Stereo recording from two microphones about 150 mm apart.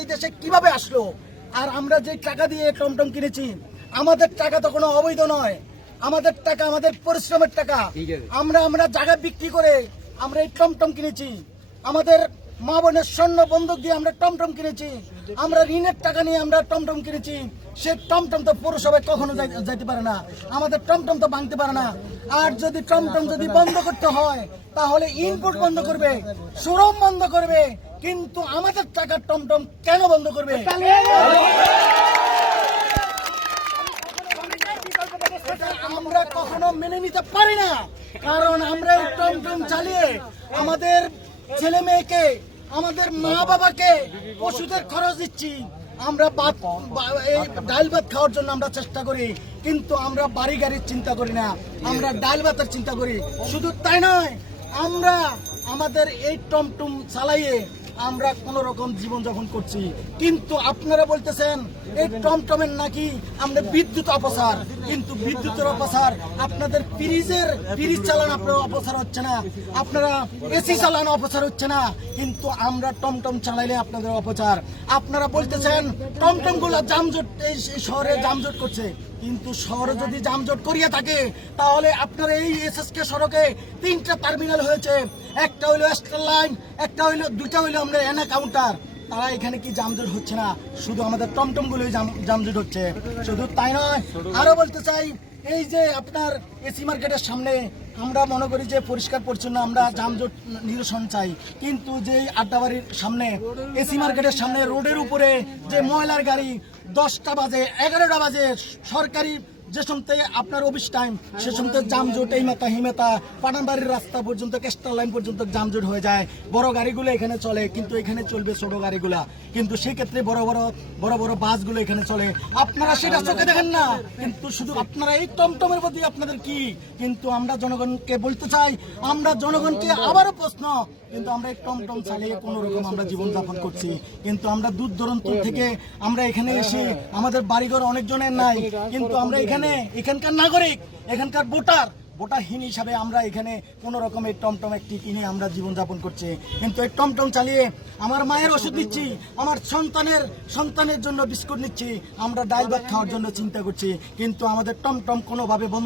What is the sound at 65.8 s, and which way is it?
A man's voice, 30° left (ahead or behind).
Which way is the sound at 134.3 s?
30° left (ahead or behind).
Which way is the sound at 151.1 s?
30° left (ahead or behind).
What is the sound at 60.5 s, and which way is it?
A man's voice, 35° left (ahead or behind).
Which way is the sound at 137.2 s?
25° left (ahead or behind).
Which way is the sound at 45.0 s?
30° left (ahead or behind).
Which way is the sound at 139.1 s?
35° left (ahead or behind).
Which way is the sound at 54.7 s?
15° left (ahead or behind).